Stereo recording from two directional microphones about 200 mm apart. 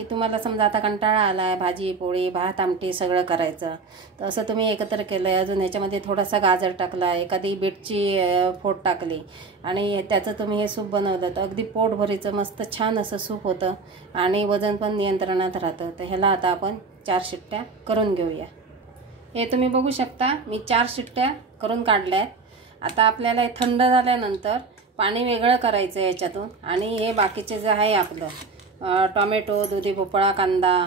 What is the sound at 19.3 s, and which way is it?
Speech, 30° right (ahead or behind).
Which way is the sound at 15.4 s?
25° right (ahead or behind).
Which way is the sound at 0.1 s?
25° right (ahead or behind).